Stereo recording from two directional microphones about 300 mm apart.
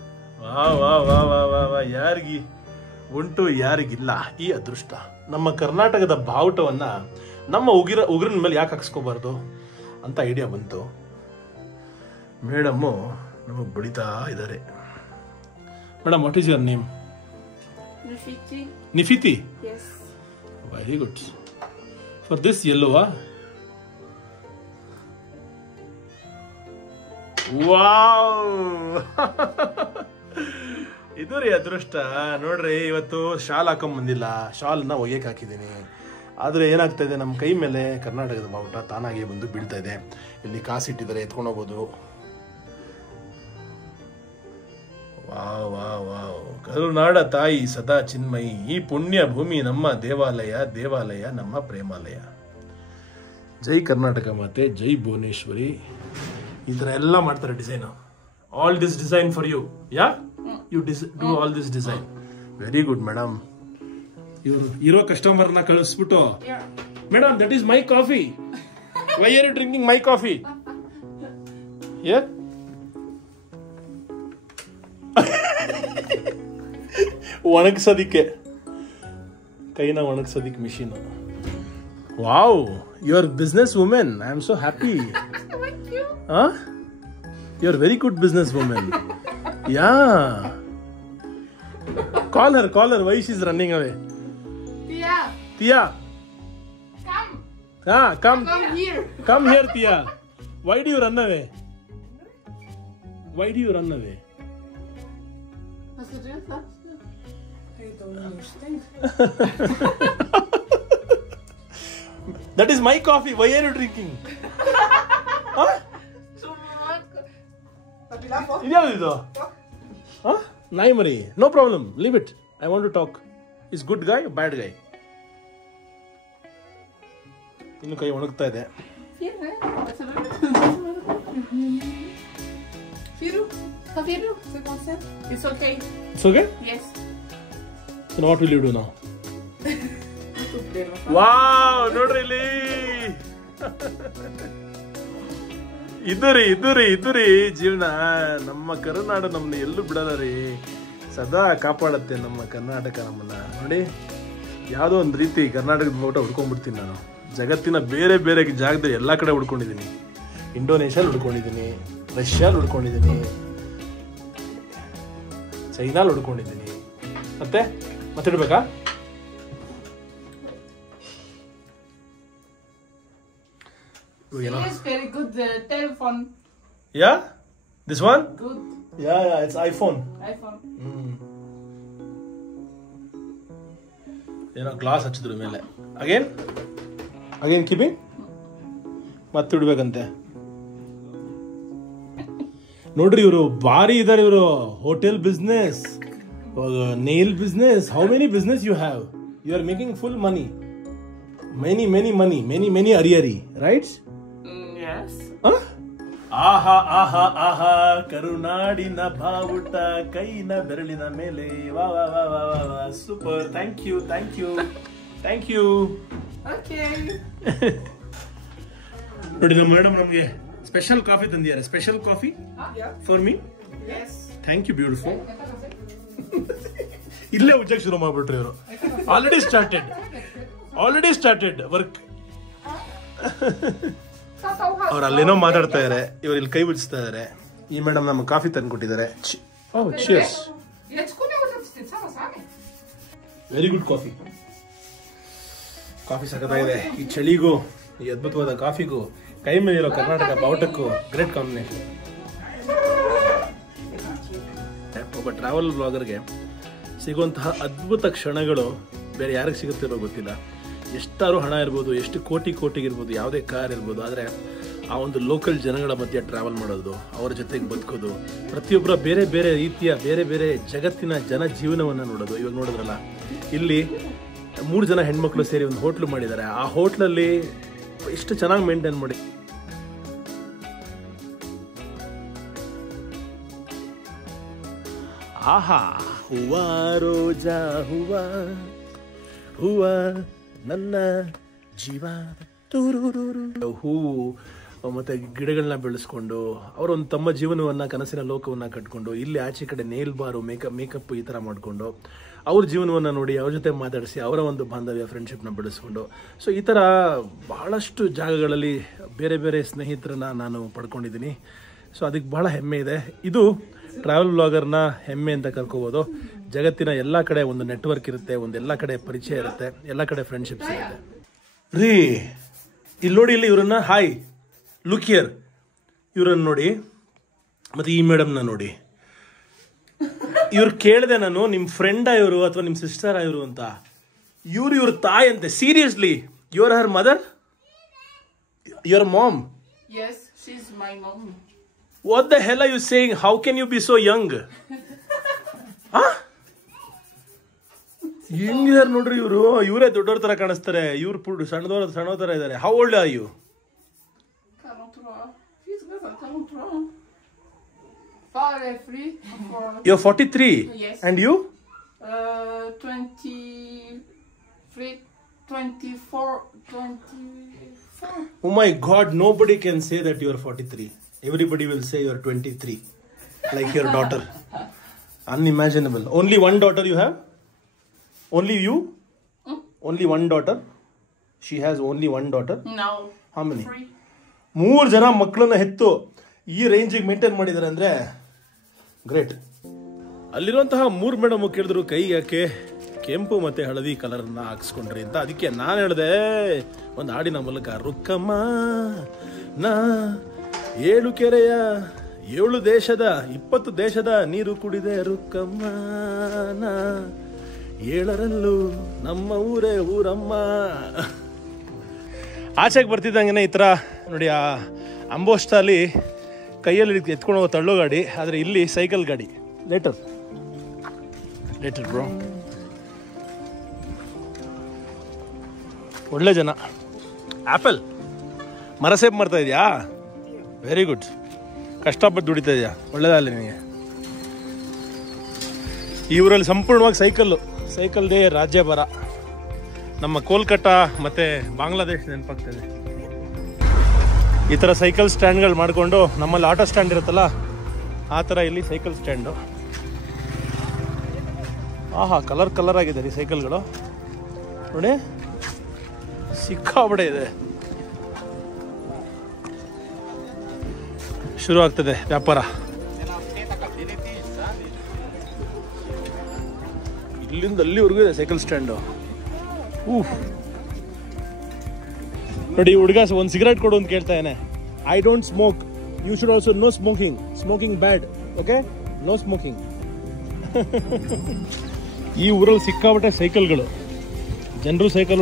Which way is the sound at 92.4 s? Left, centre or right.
Centre.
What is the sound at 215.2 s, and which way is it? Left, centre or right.
Speech, right.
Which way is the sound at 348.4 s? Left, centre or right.
Centre.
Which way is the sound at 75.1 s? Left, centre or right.
Centre.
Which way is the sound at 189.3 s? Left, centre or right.
Centre.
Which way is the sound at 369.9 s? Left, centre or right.
Centre.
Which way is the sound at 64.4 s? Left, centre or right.
Left.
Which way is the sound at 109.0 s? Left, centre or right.
Centre.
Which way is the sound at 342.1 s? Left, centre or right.
Centre.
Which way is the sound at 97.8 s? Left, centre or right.
Centre.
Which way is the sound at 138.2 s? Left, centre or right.
Left.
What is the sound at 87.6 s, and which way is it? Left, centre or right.
Speech, centre.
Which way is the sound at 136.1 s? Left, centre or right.
Left.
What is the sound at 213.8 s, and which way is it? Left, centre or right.
Speech, centre.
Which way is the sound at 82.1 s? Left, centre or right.
Centre.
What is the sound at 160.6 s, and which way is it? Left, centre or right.
Speech, centre.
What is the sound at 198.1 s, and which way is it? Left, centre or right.
Speech, centre.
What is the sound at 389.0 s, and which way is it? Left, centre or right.
A man's voice, centre.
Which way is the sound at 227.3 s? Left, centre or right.
Left.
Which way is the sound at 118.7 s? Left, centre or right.
Centre.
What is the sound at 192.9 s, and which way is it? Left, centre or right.
Speech, centre.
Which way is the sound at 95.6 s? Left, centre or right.
Centre.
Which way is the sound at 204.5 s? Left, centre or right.
Centre.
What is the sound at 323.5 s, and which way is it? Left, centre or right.
A man's voice, centre.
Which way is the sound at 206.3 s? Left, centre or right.
Centre.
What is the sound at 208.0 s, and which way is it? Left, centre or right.
Mantra, centre.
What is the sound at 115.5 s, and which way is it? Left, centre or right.
Music, centre.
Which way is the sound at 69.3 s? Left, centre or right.
Centre.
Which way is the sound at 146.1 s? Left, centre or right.
Centre.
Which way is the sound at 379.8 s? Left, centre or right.
Centre.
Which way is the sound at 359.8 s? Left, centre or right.
Centre.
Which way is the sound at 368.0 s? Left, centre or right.
Centre.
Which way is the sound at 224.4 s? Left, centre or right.
Left.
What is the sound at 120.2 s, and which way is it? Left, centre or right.
A man's voice, centre.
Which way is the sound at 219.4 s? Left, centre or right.
Left.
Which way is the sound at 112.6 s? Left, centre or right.
Centre.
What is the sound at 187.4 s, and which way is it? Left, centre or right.
Speech, centre.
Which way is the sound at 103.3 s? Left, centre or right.
Left.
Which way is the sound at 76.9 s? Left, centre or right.
Centre.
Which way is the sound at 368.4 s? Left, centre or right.
Centre.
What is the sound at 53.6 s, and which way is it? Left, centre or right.
A man's voice, centre.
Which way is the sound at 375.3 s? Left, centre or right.
Centre.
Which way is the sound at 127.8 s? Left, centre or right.
Centre.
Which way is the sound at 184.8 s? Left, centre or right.
Centre.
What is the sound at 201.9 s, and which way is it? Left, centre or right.
Speech, centre.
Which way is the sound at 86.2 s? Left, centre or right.
Centre.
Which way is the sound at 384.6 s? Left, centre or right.
Centre.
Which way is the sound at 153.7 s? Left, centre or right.
Centre.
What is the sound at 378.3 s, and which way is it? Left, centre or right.
A man's voice, centre.